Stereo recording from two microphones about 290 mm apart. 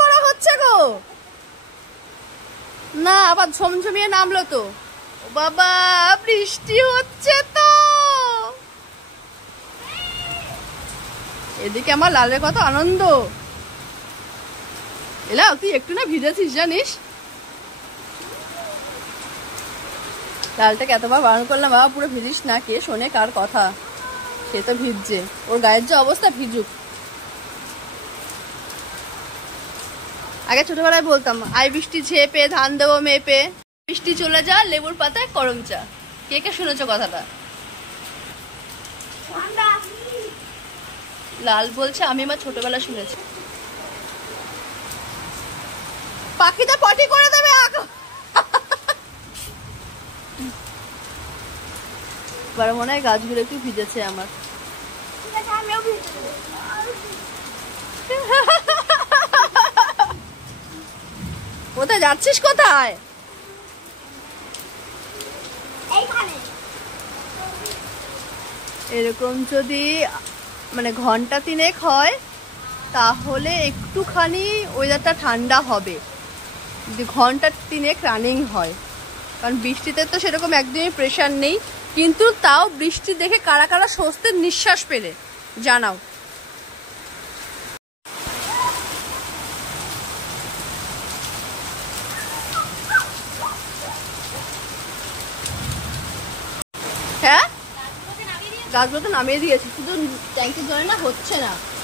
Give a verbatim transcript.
করা হচ্ছে গো? না আবার ঝমঝমিয়ে নামলো তো। বাবা বৃষ্টি হচ্ছে তো। এদিকে আমার লালের কত আনন্দ। এলা তুই একটু না ভিজেছিস জানিস? লালটাকে এতবার বারণ করলাম বাবা পুরো ভিজিস না, কে শোনে কার কথা? সে তো ভিজছে, ওর গায়ের যে অবস্থা ভিজুক। আগে ছোটবেলায় বলতাম আই বৃষ্টি ঝেপে ধান দেবো মেপে, বৃষ্টি চলে যা লেবুর পাতায় করম চা। কে কে শুনেছো কথাটা? লাল বলছে আমি আমার ছোটবেলা শুনেছি। পাখিটা পটি করে দেবে। এবার মনে হয় গাছগুলো একটু ভিজেছে আমার। কোথায় যাচ্ছিস? কোথায়? এরকম যদি মানে ঘন্টা তিনেক হয় তাহলে একটুখানি ওয়েদারটা ঠান্ডা হবে, যদি ঘন্টা তিনেক রানিং হয়। কারণ বৃষ্টিতে তো সেরকম একদমই প্রেশার নেই, কিন্তু তাও বৃষ্টি দেখে কারা কারা স্বস্তির নিঃশ্বাস পেলে জানাও। হ্যাঁ গাছগুলো তো নামিয়ে দিয়েছি, শুধু ট্যাঙ্কির জলে না হচ্ছে না।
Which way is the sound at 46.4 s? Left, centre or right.
Centre.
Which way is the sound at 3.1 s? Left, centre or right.
Centre.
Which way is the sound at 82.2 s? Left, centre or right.
Centre.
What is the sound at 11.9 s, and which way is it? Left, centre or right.
Speech, centre.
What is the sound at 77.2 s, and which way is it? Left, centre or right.
Speech, centre.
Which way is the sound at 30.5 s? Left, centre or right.
Centre.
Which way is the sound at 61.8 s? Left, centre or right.
Centre.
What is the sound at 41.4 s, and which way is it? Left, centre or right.
Speech, centre.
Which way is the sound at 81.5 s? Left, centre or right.
Right.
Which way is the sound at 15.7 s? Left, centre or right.
Centre.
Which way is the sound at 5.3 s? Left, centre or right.
Centre.